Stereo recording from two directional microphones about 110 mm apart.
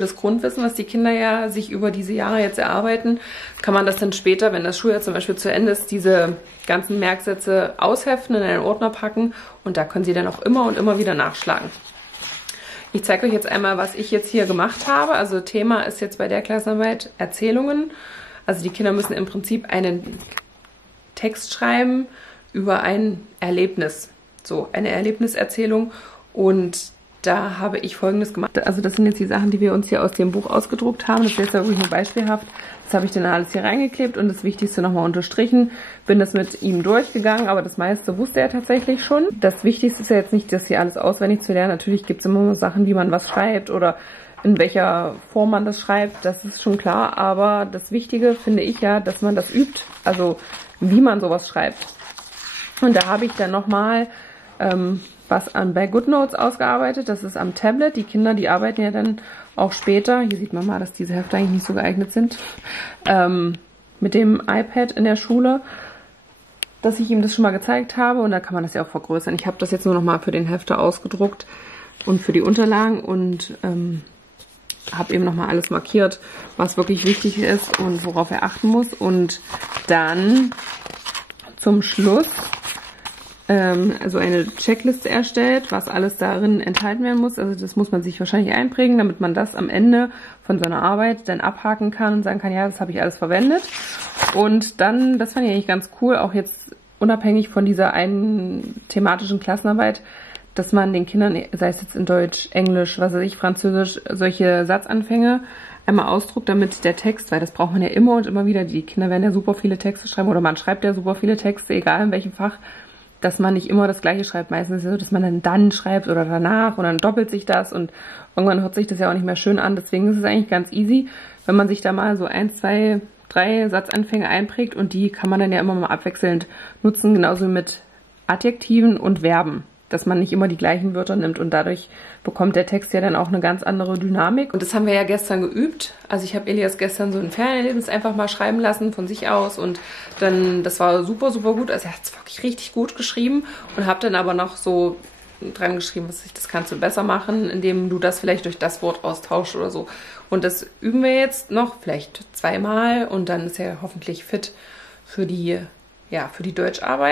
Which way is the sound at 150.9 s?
5° right (ahead or behind).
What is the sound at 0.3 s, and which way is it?
Speech, 5° right (ahead or behind).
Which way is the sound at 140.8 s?
Centre (ahead or behind).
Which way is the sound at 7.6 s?
Centre (ahead or behind).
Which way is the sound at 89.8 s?
15° right (ahead or behind).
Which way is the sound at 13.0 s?
15° left (ahead or behind).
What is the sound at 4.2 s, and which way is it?
Speech, 5° right (ahead or behind).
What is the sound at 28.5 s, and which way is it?
Speech, 15° right (ahead or behind).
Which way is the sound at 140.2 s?
15° left (ahead or behind).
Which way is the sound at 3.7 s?
15° left (ahead or behind).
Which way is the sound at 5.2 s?
10° left (ahead or behind).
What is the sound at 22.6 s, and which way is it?
Speech, centre (ahead or behind).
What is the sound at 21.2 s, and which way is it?
Speech, 5° right (ahead or behind).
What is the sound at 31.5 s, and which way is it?
A man's voice, 15° right (ahead or behind).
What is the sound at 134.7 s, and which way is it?
Speech, 5° left (ahead or behind).